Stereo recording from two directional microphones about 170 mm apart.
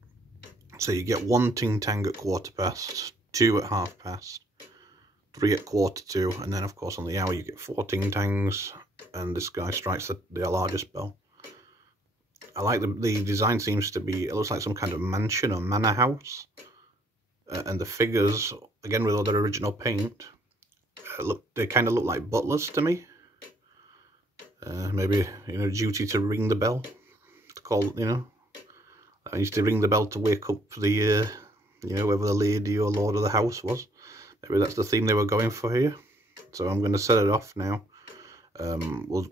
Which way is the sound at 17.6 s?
20° right (ahead or behind).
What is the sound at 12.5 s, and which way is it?
Speech, 15° right (ahead or behind).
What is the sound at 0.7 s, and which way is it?
Speech, 15° right (ahead or behind).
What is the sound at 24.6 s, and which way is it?
Speech, 20° right (ahead or behind).